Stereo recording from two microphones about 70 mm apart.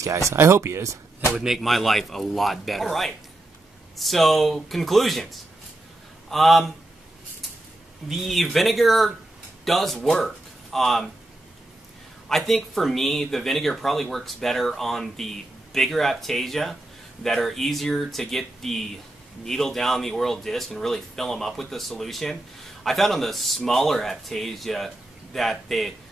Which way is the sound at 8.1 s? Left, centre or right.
Centre.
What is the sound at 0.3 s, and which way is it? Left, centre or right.
Speech, right.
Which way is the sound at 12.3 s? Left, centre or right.
Centre.